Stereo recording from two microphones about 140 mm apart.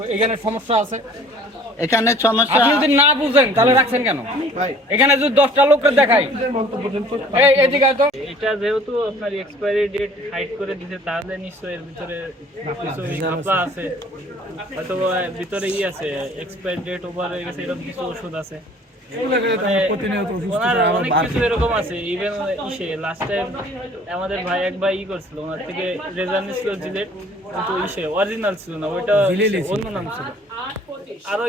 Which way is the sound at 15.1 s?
10° right (ahead or behind).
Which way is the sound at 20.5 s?
10° right (ahead or behind).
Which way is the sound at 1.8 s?
20° left (ahead or behind).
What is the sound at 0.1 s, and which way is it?
Speech, 55° right (ahead or behind).